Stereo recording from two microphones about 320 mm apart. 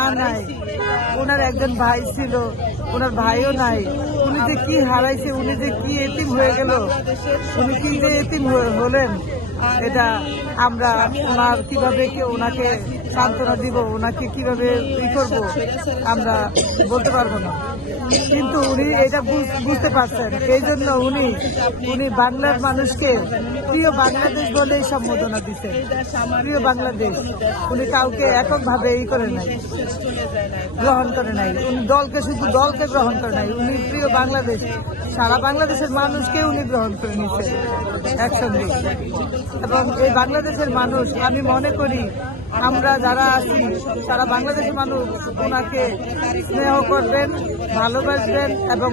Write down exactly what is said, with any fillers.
নাই, ওনার একজন ভাই ছিল, ওনার ভাইও নাই। উনি যে কি হারাইছে, উনি যে কি এতিম হয়ে গেল, উনি কি যে এতিম হলেন, এটা আমরা ওনার কিভাবে ওনাকে সান্ত্বনা দিব, ওনাকে কিভাবে ই করবো আমরা বলতে পারবো না। কিন্তু উনি এটা বুঝতে পারছেন, এই জন্য উনি উনি বাংলার মানুষকে প্রিয় বাংলাদেশ বলেই সম্বোধনা দিচ্ছেন, প্রিয় বাংলাদেশ। উনি কাউকে এককভাবে ই করে নাই, গ্রহণ করে নাই, উনি দলকে শুধু দলকে গ্রহণ করে নাই, উনি প্রিয় বাংলাদেশ, সারা বাংলাদেশের মানুষকে উনি গ্রহণ করে নিচ্ছেন একসঙ্গে। এবং এই বাংলাদেশের মানুষ, আমি মনে করি আমরা যারা আছি সারা বাংলাদেশের মানুষ ওনাকে স্নেহ করবেন, ভালোবাসবেন এবং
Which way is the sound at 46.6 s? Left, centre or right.
Centre.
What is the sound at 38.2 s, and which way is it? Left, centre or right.
Speech, centre.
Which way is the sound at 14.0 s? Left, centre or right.
Centre.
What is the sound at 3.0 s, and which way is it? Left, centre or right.
Speech, centre.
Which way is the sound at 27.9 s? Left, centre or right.
Centre.